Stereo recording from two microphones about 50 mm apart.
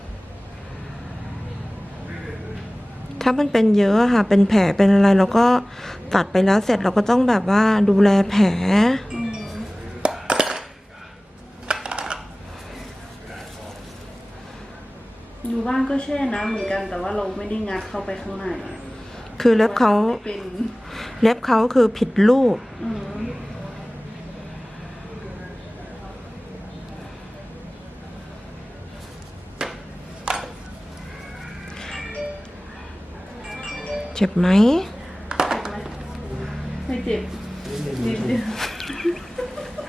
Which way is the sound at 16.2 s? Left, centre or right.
Centre.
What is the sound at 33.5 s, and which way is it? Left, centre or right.
Music, centre.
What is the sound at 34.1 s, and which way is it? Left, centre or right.
Speech, centre.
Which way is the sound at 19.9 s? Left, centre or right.
Centre.